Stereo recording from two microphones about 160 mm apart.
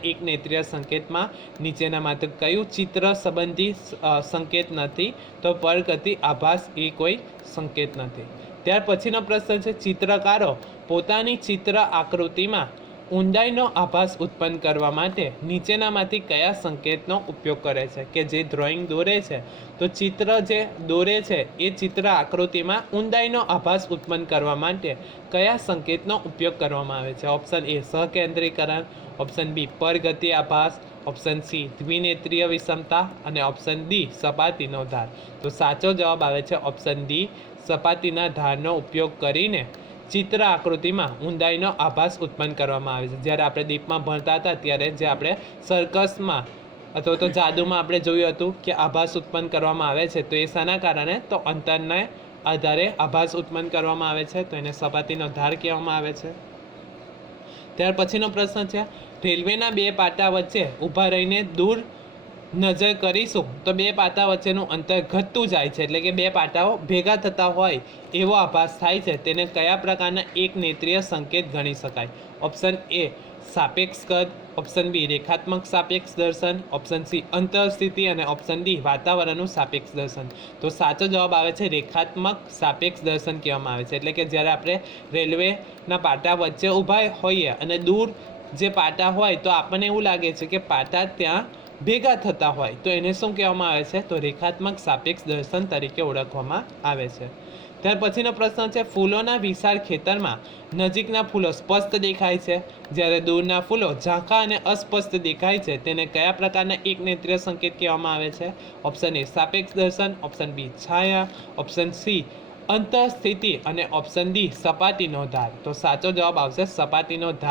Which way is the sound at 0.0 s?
30° right (ahead or behind).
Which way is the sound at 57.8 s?
45° right (ahead or behind).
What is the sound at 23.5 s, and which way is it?
A man's voice, 25° right (ahead or behind).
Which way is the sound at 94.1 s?
35° right (ahead or behind).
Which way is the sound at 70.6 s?
30° right (ahead or behind).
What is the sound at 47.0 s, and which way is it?
Speech, 30° right (ahead or behind).